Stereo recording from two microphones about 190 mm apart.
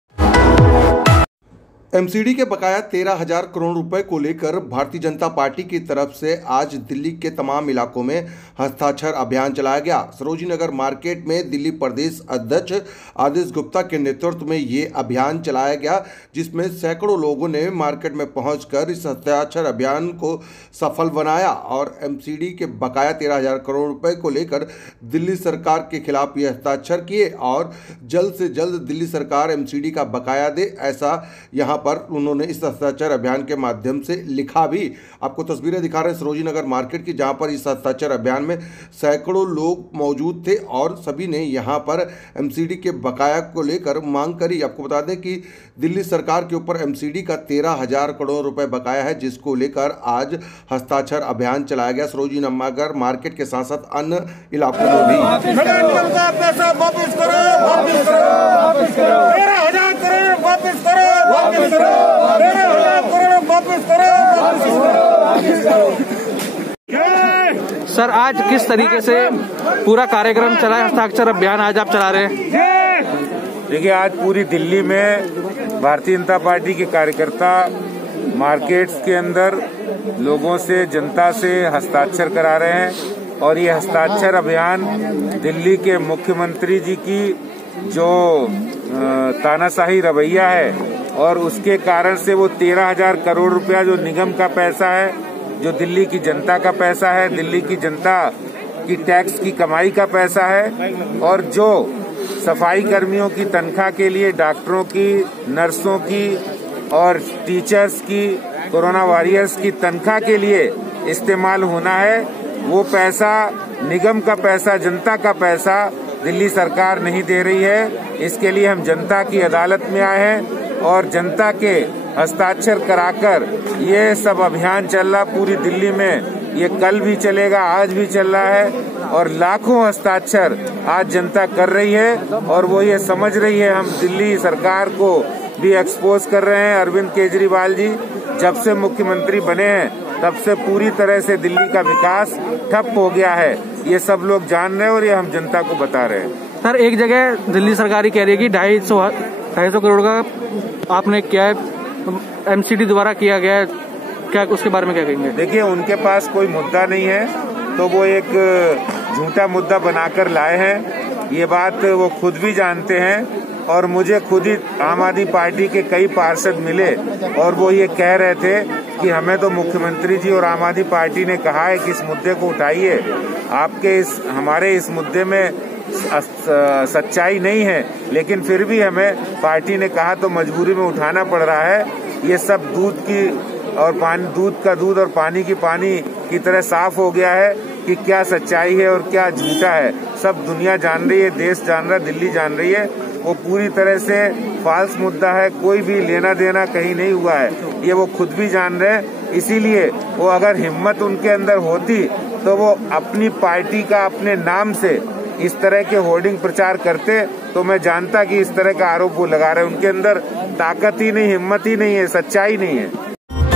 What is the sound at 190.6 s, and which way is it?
Speech, centre (ahead or behind).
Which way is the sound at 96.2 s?
Centre (ahead or behind).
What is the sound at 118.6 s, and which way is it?
Speech, centre (ahead or behind).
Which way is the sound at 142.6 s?
Centre (ahead or behind).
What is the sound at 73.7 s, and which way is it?
Speech, centre (ahead or behind).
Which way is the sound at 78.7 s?
Centre (ahead or behind).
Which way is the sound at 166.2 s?
Centre (ahead or behind).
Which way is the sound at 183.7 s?
Centre (ahead or behind).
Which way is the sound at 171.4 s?
Centre (ahead or behind).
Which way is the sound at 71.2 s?
Centre (ahead or behind).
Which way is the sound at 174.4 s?
5° right (ahead or behind).